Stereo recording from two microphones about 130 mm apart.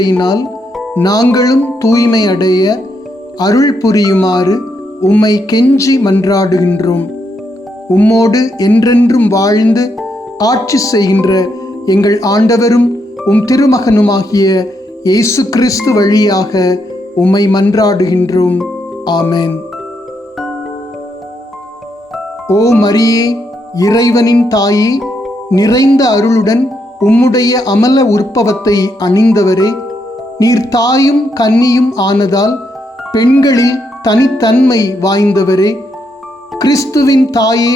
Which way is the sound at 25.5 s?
25° left (ahead or behind).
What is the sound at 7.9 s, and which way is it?
Speech, 10° left (ahead or behind).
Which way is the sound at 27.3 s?
30° left (ahead or behind).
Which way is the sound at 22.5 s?
25° left (ahead or behind).